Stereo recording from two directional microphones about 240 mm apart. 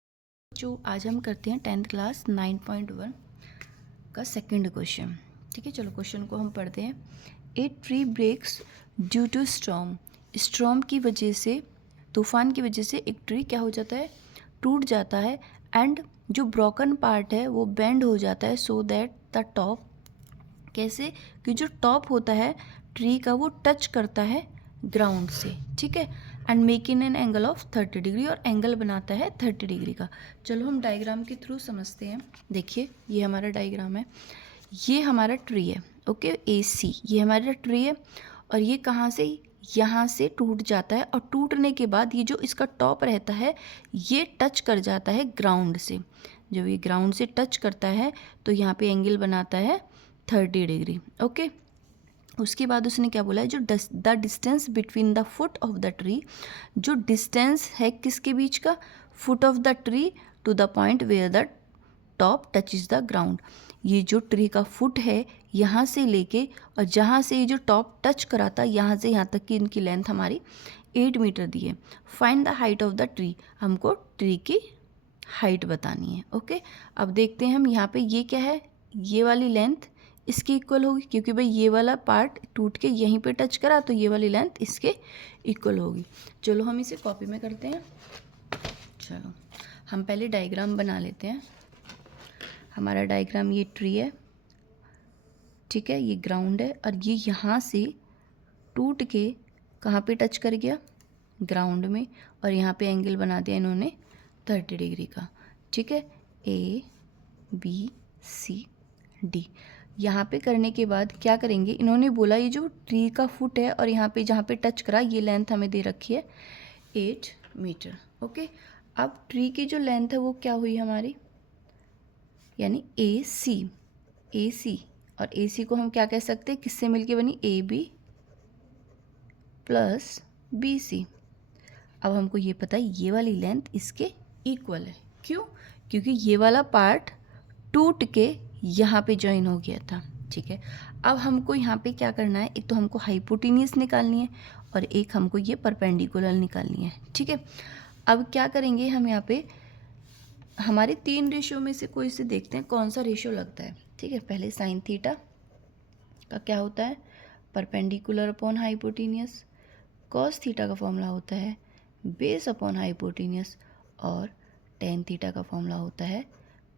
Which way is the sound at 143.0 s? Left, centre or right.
Right.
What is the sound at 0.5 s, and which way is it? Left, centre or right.
A woman's voice, right.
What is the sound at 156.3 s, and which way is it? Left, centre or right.
Speech, right.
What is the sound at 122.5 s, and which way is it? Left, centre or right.
A woman's voice, right.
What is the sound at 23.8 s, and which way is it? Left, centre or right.
A woman's voice, right.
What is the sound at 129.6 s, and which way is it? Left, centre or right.
A woman's voice, right.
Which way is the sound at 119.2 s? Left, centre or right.
Right.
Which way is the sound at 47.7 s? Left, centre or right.
Right.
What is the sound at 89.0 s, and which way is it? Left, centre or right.
A woman's voice, right.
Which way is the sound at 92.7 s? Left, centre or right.
Right.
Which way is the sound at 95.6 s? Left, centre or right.
Right.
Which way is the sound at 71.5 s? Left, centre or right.
Right.